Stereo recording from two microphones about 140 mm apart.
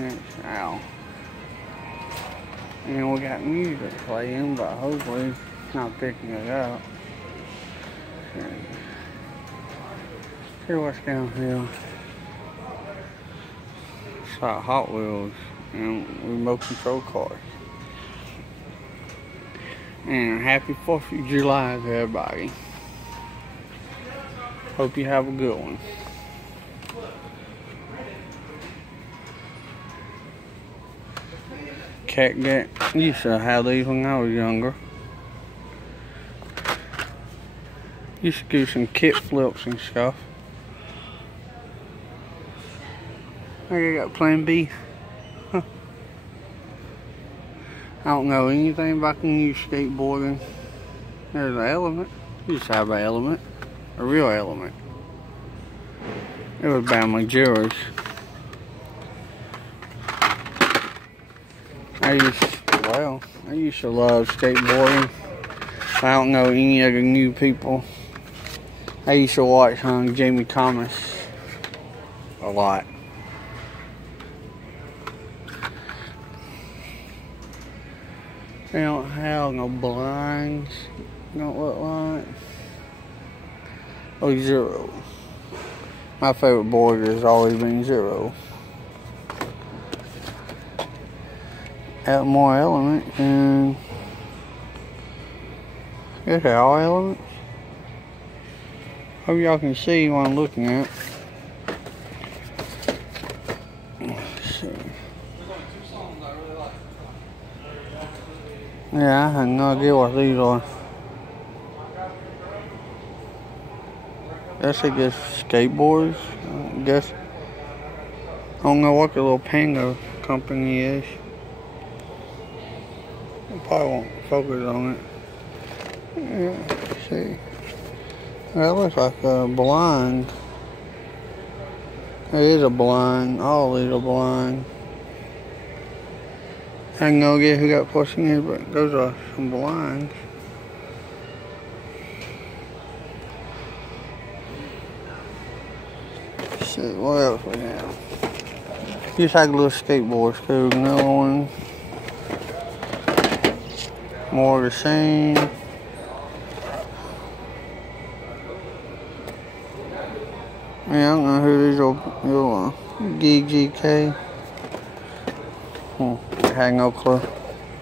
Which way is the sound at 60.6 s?
Centre (ahead or behind).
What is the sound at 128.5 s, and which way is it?
Speech, 40° left (ahead or behind).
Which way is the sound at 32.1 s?
15° left (ahead or behind).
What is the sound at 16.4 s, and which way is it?
Speech, 5° left (ahead or behind).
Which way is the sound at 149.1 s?
20° left (ahead or behind).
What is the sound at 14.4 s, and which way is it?
Speech, 5° left (ahead or behind).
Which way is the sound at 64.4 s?
5° left (ahead or behind).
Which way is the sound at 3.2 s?
5° left (ahead or behind).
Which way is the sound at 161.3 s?
20° left (ahead or behind).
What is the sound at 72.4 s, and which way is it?
Speech, 15° left (ahead or behind).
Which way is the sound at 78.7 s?
5° left (ahead or behind).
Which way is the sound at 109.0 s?
25° left (ahead or behind).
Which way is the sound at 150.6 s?
Centre (ahead or behind).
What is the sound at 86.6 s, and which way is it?
Speech, 15° left (ahead or behind).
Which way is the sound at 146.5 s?
20° left (ahead or behind).